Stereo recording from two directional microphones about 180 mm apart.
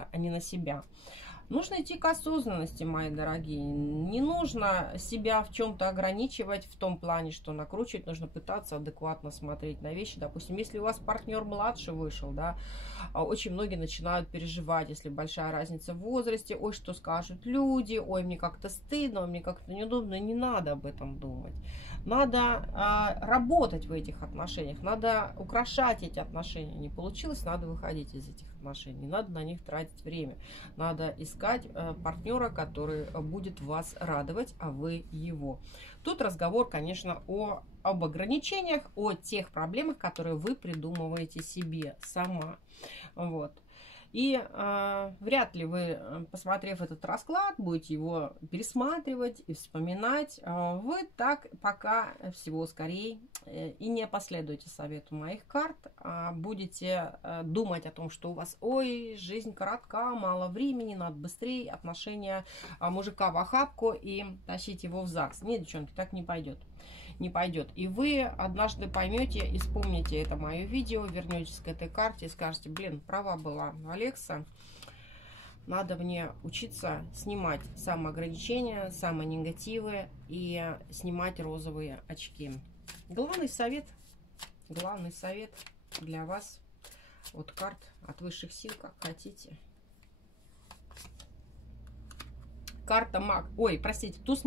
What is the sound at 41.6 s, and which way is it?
Speech, 45° left (ahead or behind).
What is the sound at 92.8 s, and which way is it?
Speech, 40° left (ahead or behind).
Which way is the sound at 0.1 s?
40° left (ahead or behind).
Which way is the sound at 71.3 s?
35° left (ahead or behind).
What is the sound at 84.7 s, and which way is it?
Speech, 30° left (ahead or behind).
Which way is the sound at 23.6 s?
30° left (ahead or behind).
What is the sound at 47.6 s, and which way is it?
Speech, 35° left (ahead or behind).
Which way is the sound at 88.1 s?
35° left (ahead or behind).